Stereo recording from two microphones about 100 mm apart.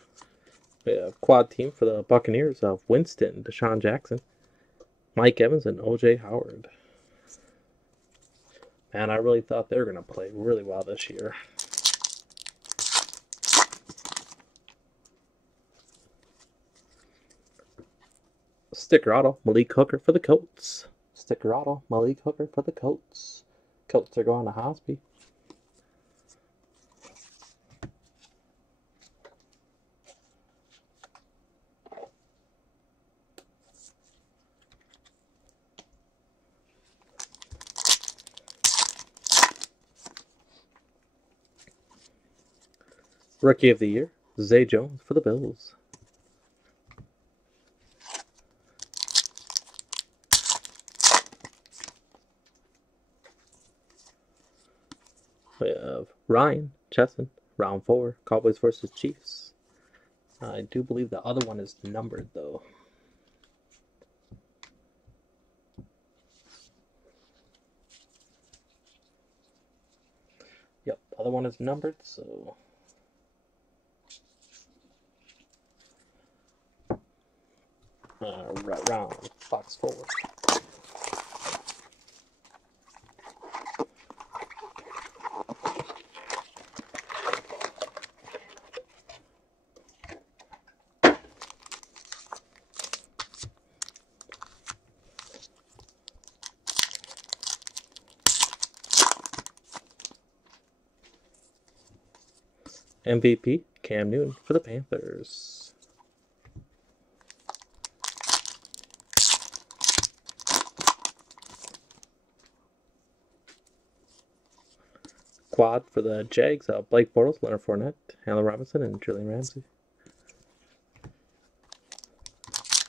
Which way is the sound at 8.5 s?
5° right (ahead or behind).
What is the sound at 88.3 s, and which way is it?
Dog, 10° right (ahead or behind).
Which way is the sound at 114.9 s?
Centre (ahead or behind).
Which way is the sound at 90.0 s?
Centre (ahead or behind).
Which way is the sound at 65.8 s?
15° right (ahead or behind).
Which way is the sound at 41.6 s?
5° left (ahead or behind).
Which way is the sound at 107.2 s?
5° left (ahead or behind).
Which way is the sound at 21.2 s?
30° right (ahead or behind).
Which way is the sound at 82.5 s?
5° left (ahead or behind).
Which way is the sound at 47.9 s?
5° right (ahead or behind).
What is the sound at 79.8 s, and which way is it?
Crunch, 5° left (ahead or behind).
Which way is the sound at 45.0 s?
Centre (ahead or behind).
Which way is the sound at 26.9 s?
Centre (ahead or behind).